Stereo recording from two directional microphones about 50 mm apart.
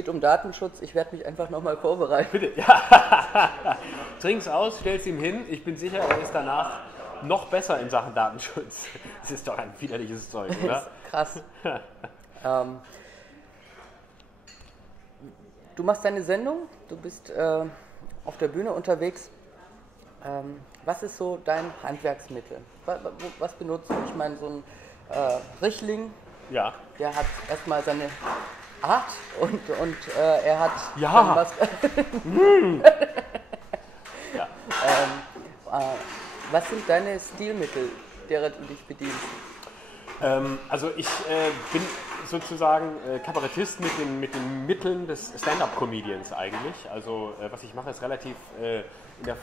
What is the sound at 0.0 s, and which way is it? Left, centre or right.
A man's voice, right.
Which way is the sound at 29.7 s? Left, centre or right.
Centre.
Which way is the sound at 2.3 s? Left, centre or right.
Left.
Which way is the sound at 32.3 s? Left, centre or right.
Centre.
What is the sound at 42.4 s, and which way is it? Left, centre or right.
Speech, left.